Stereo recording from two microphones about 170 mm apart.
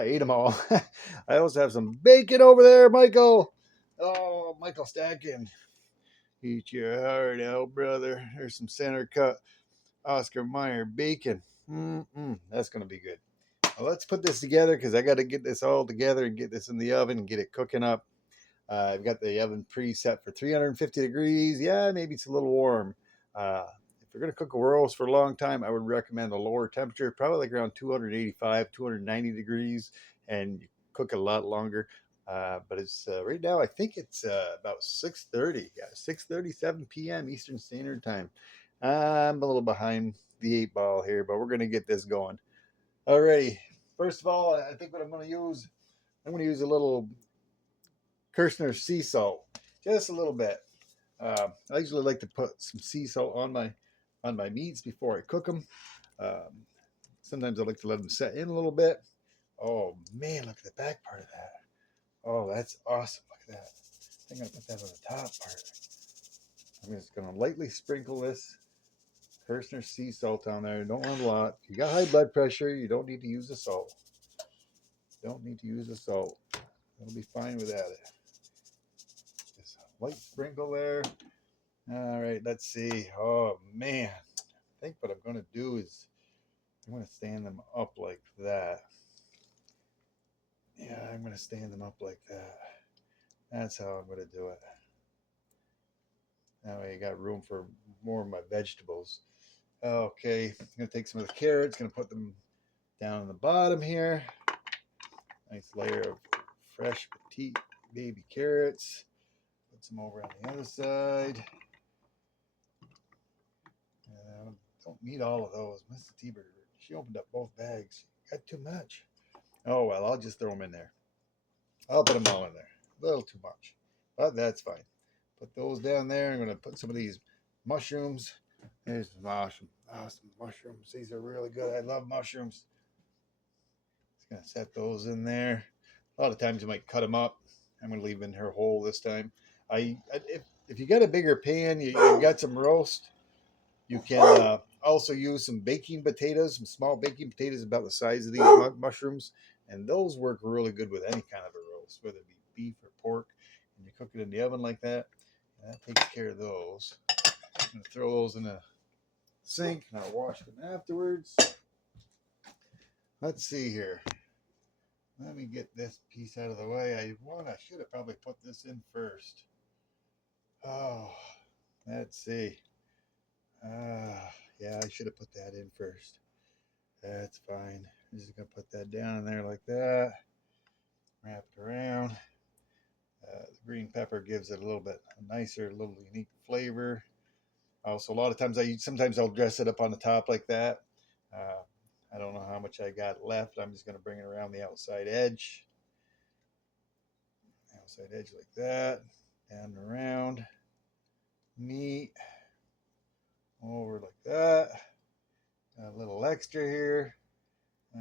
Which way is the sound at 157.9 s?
50° left (ahead or behind).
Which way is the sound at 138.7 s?
45° left (ahead or behind).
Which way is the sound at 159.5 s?
15° right (ahead or behind).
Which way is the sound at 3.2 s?
30° left (ahead or behind).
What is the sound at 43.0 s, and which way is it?
Speech, 30° left (ahead or behind).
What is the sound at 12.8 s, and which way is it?
Speech, 30° left (ahead or behind).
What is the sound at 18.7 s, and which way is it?
Speech, 25° left (ahead or behind).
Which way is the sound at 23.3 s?
10° left (ahead or behind).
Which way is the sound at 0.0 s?
15° left (ahead or behind).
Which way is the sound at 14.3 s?
20° left (ahead or behind).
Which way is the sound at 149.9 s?
40° left (ahead or behind).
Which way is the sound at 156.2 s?
45° left (ahead or behind).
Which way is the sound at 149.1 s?
25° left (ahead or behind).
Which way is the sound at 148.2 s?
5° left (ahead or behind).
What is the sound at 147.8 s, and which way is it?
Speech, 20° left (ahead or behind).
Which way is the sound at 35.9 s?
5° right (ahead or behind).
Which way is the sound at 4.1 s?
50° left (ahead or behind).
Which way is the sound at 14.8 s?
5° left (ahead or behind).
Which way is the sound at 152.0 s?
45° left (ahead or behind).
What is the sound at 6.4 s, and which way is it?
Speech, centre (ahead or behind).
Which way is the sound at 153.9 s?
45° left (ahead or behind).